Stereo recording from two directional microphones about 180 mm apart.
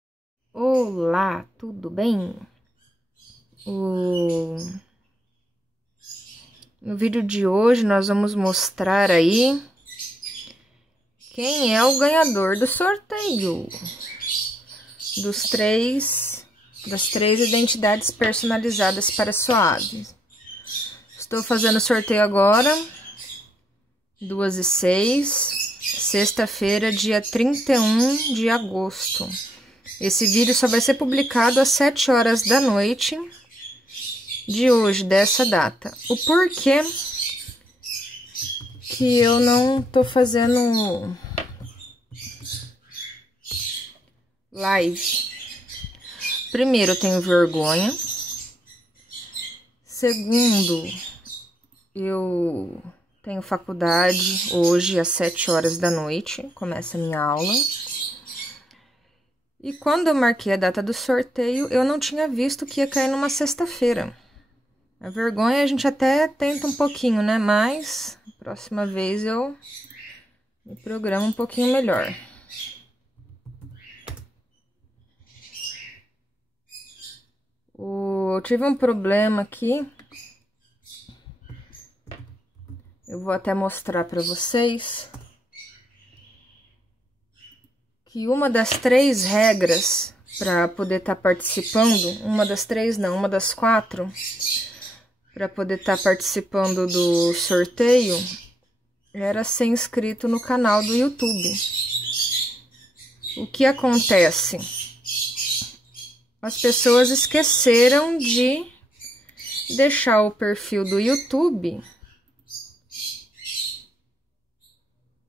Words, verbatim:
Olá, tudo bem? O... No vídeo de hoje nós vamos mostrar aí quem é o ganhador do sorteio dos três, das três identidades personalizadas para Suave. Estou fazendo o sorteio agora, duas e seis, sexta-feira, dia trinta e um de agosto. Esse vídeo só vai ser publicado às sete horas da noite de hoje, dessa data. O porquê que eu não tô fazendo live. Primeiro, eu tenho vergonha. Segundo, eu tenho faculdade hoje às sete horas da noite, começa a minha aula. E quando eu marquei a data do sorteio, eu não tinha visto que ia cair numa sexta-feira. A vergonha a gente até tenta um pouquinho, né? Mas, próxima vez eu me programo um pouquinho melhor. O... Eu tive um problema aqui. Eu vou até mostrar para vocês. Que uma das três regras para poder estar tá participando, uma das três não, uma das quatro, para poder estar tá participando do sorteio, era ser inscrito no canal do YouTube. O que acontece? As pessoas esqueceram de deixar o perfil do YouTube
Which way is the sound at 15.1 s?
Centre (ahead or behind).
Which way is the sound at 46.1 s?
Centre (ahead or behind).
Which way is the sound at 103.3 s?
5° left (ahead or behind).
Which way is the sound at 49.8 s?
20° left (ahead or behind).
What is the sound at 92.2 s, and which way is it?
Speech, centre (ahead or behind).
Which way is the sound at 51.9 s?
10° left (ahead or behind).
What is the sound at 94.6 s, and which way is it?
Bird, 5° left (ahead or behind).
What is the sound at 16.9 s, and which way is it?
Speech, 30° left (ahead or behind).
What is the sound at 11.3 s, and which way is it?
Speech, 5° right (ahead or behind).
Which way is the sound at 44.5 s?
Centre (ahead or behind).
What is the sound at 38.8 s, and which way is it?
Speech, 20° left (ahead or behind).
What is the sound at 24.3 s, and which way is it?
Speech, 5° left (ahead or behind).